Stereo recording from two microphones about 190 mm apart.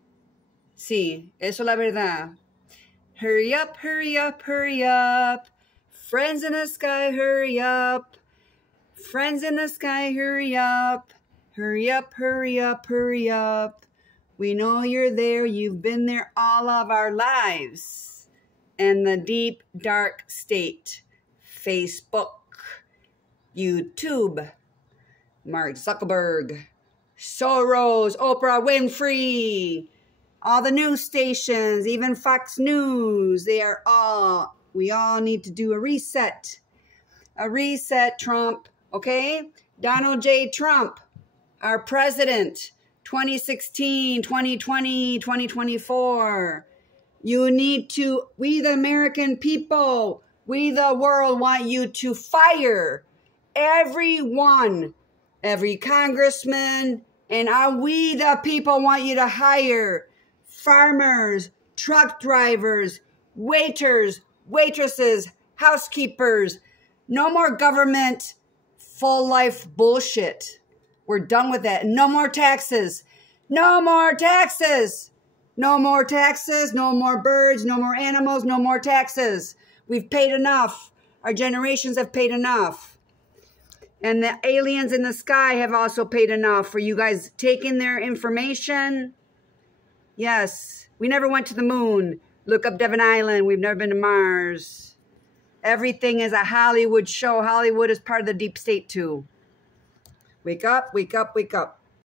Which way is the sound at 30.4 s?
35° left (ahead or behind).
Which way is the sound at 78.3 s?
15° left (ahead or behind).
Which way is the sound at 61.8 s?
45° left (ahead or behind).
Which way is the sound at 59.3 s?
40° left (ahead or behind).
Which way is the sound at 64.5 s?
35° left (ahead or behind).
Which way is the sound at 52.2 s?
40° left (ahead or behind).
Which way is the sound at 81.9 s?
5° left (ahead or behind).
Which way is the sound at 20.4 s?
10° left (ahead or behind).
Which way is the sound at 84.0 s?
Centre (ahead or behind).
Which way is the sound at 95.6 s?
Centre (ahead or behind).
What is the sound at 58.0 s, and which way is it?
Speech, 40° left (ahead or behind).